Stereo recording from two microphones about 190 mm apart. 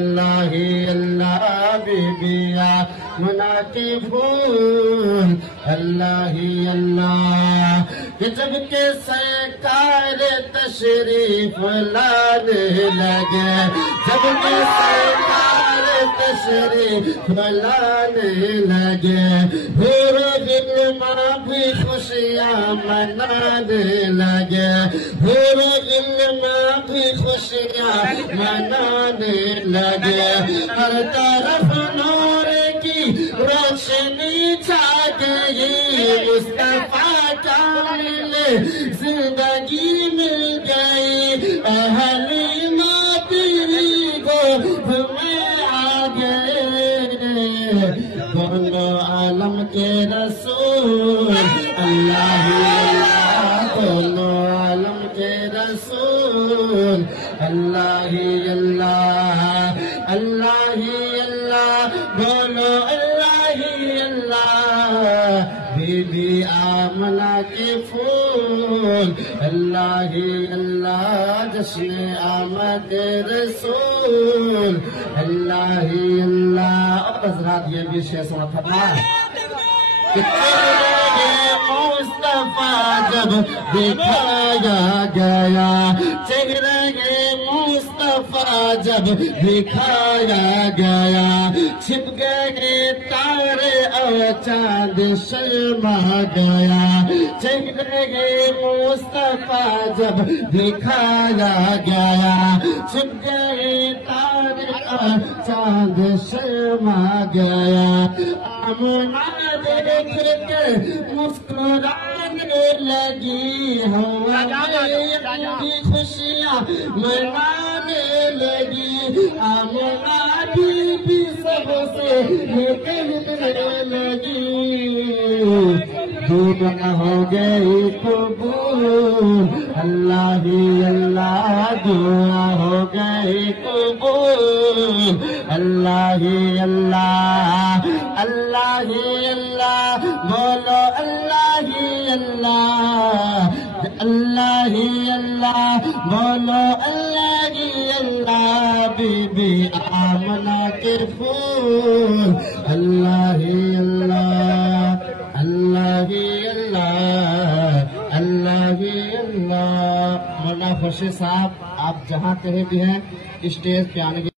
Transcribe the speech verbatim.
अल्लाह अल्लाह बीबिया मनाती भूल अल्लाह अल्लाह कि जब के सरकार तशरीफ लाने लगे, जब के सरकार तशरीफ लाने लगे, फिर गिलमा भी खुशियाँ मनाने लगे, फिर गिलमा भी खुशियाँ मनाने लगे। हर तरफ नूर की रोशनी छा गई, मुस्तफा कामिल जिंदगी मिल गई, हलीमा तेरी गोद में आ गए, दोनों आलम के रसूल अल्लाह अल्लाह, दोनों आलम के रसूल अल्लाह अल्लाह अल्लाह अल्लाह, बोलो अल्लाह अल्लाह। बीबी आमना के फूल अल्लाह अल्लाह, जश्न आमद रसूल अल्लाह अल्लाह। अब हज़रात ये भी शेर सुना था मुस्तफा जब दिखाया गया, चेहरे मुस्तफा जब दिखाया गया, छिप गए तारे और चांद शर्मा गया, चेहरे मुस्तफा जब दिखाया गया, छिप गए तारे और चांद शर्मा गया। आमना देख के मुस्कुराने लगी, हमारी खुशियाँ मनाने लगी, आमना बीबी सबसे ये कहने लगी, दुनिया हो गई कबूल अल्लाह अल्लाह, दुआ हो गई कबूल अल्लाह अल्लाह अल्लाह अल्लाह, बोलो अल्लाह अल्लाह अल्लाह अल्लाह, बोलो अल्लाह अल्लाह। बीबी आमना के फूल अल्लाह अल्लाह अल्लाह अल्लाह अल्लाह अल्लाह। मौलाना खुर्शीद साहब आप जहाँ कहीं भी हैं स्टेज पे आने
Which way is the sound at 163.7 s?
55° left (ahead or behind).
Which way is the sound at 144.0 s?
30° left (ahead or behind).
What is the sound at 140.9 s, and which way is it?
Music, 20° left (ahead or behind).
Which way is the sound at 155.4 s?
55° left (ahead or behind).